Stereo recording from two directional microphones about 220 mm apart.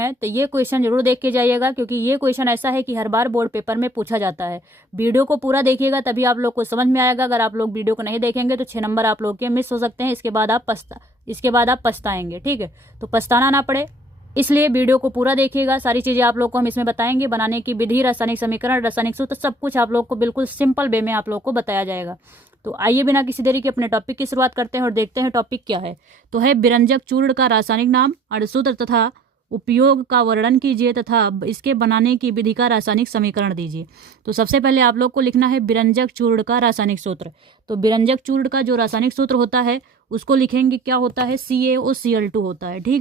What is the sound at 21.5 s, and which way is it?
Speech, 10° right (ahead or behind).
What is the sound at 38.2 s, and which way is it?
Speech, 45° right (ahead or behind).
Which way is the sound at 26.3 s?
40° right (ahead or behind).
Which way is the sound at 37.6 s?
20° right (ahead or behind).